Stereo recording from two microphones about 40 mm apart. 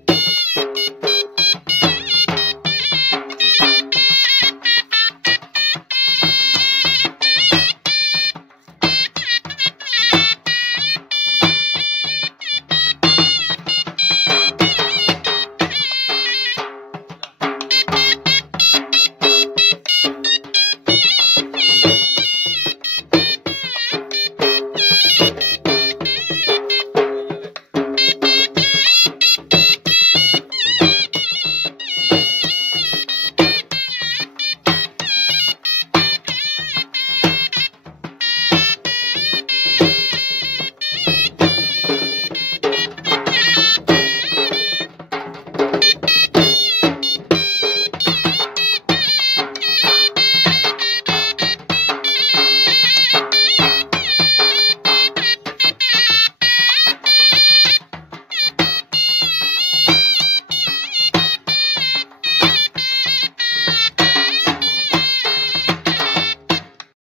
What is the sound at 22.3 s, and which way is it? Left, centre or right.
Music, right.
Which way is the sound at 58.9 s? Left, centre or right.
Right.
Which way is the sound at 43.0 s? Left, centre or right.
Right.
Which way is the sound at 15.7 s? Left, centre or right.
Right.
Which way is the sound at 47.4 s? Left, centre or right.
Right.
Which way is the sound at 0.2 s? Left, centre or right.
Right.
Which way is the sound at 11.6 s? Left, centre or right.
Right.